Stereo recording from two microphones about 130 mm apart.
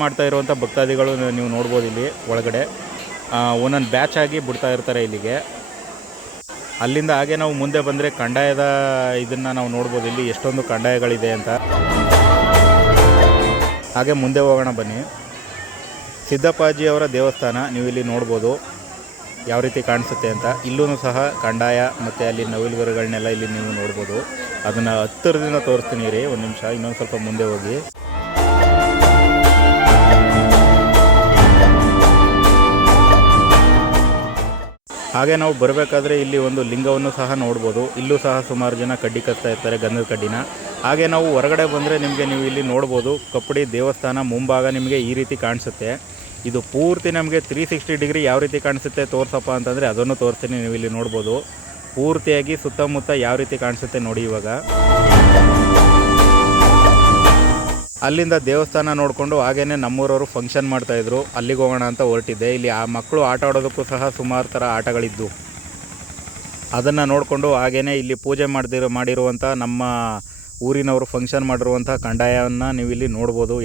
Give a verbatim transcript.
ಮಾಡ್ತಾ ಇರುವಂಥ ಭಕ್ತಾದಿಗಳು ನೀವು ನೋಡ್ಬೋದು ಇಲ್ಲಿ ಒಳಗಡೆ ಒಂದೊಂದು ಬ್ಯಾಚ್ ಆಗಿ ಬಿಡ್ತಾ ಇರ್ತಾರೆ ಇಲ್ಲಿಗೆ. ಅಲ್ಲಿಂದ ಹಾಗೆ ನಾವು ಮುಂದೆ ಬಂದರೆ ಕಂದಾಯದ ಇದನ್ನು ನಾವು ನೋಡ್ಬೋದು, ಇಲ್ಲಿ ಎಷ್ಟೊಂದು ಕಂದಾಯಗಳಿದೆ ಅಂತ. ಹಾಗೆ ಮುಂದೆ ಹೋಗೋಣ ಬನ್ನಿ. ಸಿದ್ದಪ್ಪಾಜಿಯವರ ದೇವಸ್ಥಾನ ನೀವು ಇಲ್ಲಿ ನೋಡ್ಬೋದು ಯಾವ ರೀತಿ ಕಾಣಿಸುತ್ತೆ ಅಂತ. ಇಲ್ಲೂ ಸಹ ಕಂದಾಯ ಮತ್ತು ಅಲ್ಲಿ ನವಿಲುಗರುಗಳನ್ನೆಲ್ಲ ಇಲ್ಲಿ ನೀವು ನೋಡ್ಬೋದು. ಅದನ್ನು ಹತ್ತಿರದಿಂದ ತೋರಿಸ್ತೀನಿ ರೀ, ಒಂದು ನಿಮಿಷ ಇನ್ನೊಂದು ಸ್ವಲ್ಪ ಮುಂದೆ ಹೋಗಿ. ಹಾಗೆ ನಾವು ಬರಬೇಕಾದ್ರೆ ಇಲ್ಲಿ ಒಂದು ಲಿಂಗವನ್ನು ಸಹ ನೋಡ್ಬೋದು. ಇಲ್ಲೂ ಸಹ ಸುಮಾರು ಜನ ಕಡ್ಡಿ ಕಚ್ತಾ ಇರ್ತಾರೆ, ಗಂಧದ ಕಡ್ಡಿನ. ಹಾಗೆ ನಾವು ಹೊರಗಡೆ ಬಂದರೆ ನಿಮಗೆ ನೀವು ಇಲ್ಲಿ ನೋಡ್ಬೋದು ಕಪ್ಪಡಿ ದೇವಸ್ಥಾನ ಮುಂಭಾಗ ನಿಮಗೆ ಈ ರೀತಿ ಕಾಣಿಸುತ್ತೆ. ಇದು ಪೂರ್ತಿ ನಮಗೆ ತ್ರೀ ಸಿಕ್ಸ್ಟಿ ಡಿಗ್ರಿ ಯಾವ ರೀತಿ ಕಾಣಿಸುತ್ತೆ ತೋರ್ಸಪ್ಪ ಅಂತಂದರೆ ಅದನ್ನು ತೋರಿಸ್ತೀನಿ. ನೀವು ಇಲ್ಲಿ ನೋಡ್ಬೋದು ಪೂರ್ತಿಯಾಗಿ ಸುತ್ತಮುತ್ತ ಯಾವ ರೀತಿ ಕಾಣಿಸುತ್ತೆ ನೋಡಿ. ಇವಾಗ ಅಲ್ಲಿಂದ ದೇವಸ್ಥಾನ ನೋಡಿಕೊಂಡು ಹಾಗೇ ನಮ್ಮೂರವರು ಫಂಕ್ಷನ್ ಮಾಡ್ತಾಯಿದ್ರು, ಅಲ್ಲಿಗೆ ಹೋಗೋಣ ಅಂತ ಹೊರಟಿದ್ದೆ. ಇಲ್ಲಿ ಆ ಮಕ್ಕಳು ಆಟ ಆಡೋದಕ್ಕೂ ಸಹ ಸುಮಾರು ಥರ ಆಟಗಳಿದ್ದು ಅದನ್ನು ನೋಡಿಕೊಂಡು ಹಾಗೇ ಇಲ್ಲಿ ಪೂಜೆ ಮಾಡ್ದಿರೋ ಮಾಡಿರುವಂಥ ನಮ್ಮ ಊರಿನವರು ಫಂಕ್ಷನ್ ಮಾಡಿರುವಂಥ ಕಂದಾಯವನ್ನು ನೀವು ಇಲ್ಲಿ ನೋಡ್ಬೋದು.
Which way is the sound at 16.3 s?
10° right (ahead or behind).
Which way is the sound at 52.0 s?
10° right (ahead or behind).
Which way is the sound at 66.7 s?
15° right (ahead or behind).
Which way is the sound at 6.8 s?
5° right (ahead or behind).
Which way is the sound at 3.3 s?
10° right (ahead or behind).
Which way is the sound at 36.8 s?
15° right (ahead or behind).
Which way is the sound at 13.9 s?
20° right (ahead or behind).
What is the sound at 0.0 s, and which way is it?
Speech, 10° right (ahead or behind).